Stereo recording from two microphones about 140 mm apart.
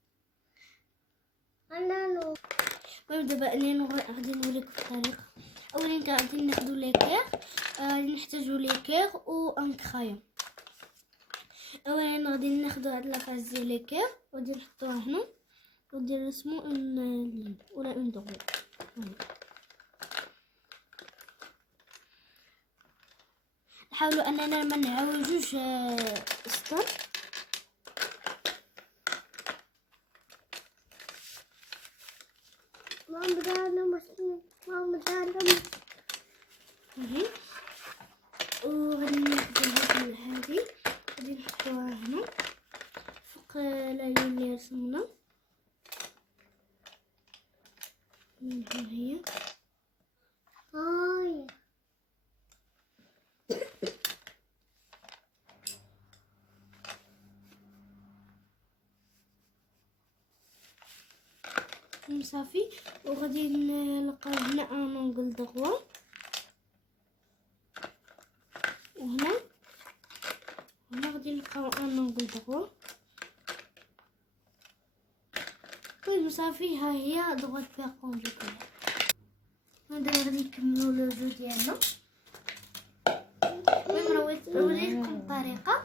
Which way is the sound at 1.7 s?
5° right (ahead or behind).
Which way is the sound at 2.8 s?
45° right (ahead or behind).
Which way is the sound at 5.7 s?
45° right (ahead or behind).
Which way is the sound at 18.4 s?
20° left (ahead or behind).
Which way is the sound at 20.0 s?
15° left (ahead or behind).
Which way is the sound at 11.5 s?
45° right (ahead or behind).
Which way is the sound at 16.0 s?
35° right (ahead or behind).